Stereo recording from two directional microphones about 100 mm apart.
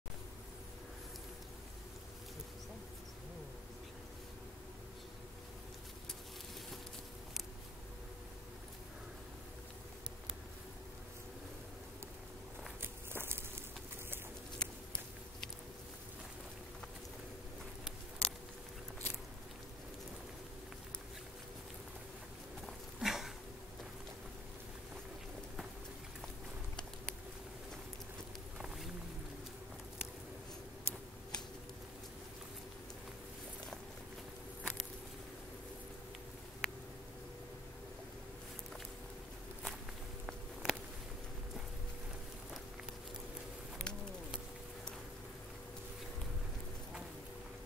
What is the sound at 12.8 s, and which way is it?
Walk, 25° right (ahead or behind).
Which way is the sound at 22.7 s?
5° right (ahead or behind).